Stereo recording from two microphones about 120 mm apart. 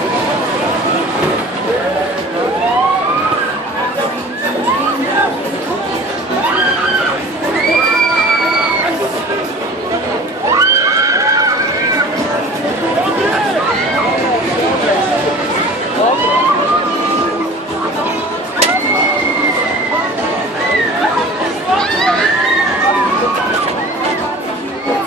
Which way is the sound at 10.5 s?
25° right (ahead or behind).